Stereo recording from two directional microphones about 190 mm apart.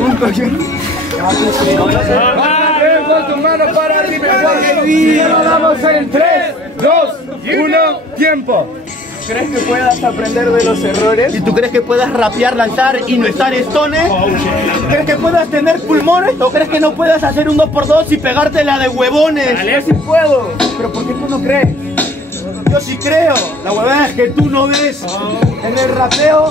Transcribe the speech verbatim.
Con tu mano para arriba, vamos en tres, dos, uno, tiempo. ¿Crees que puedas aprender de los errores? ¿Y tú crees que puedas rapear, lanzar y no estar stone? ¿Crees que puedas tener pulmones? ¿O crees que no puedas hacer un dos por dos y pegarte la de huevones? Dale, sí puedo. ¿Pero por qué tú no crees? Yo sí creo. La huevada es que tú no ves. En el rapeo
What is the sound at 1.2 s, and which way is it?
Speech, 20° left (ahead or behind).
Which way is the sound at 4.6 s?
45° right (ahead or behind).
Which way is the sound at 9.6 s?
45° left (ahead or behind).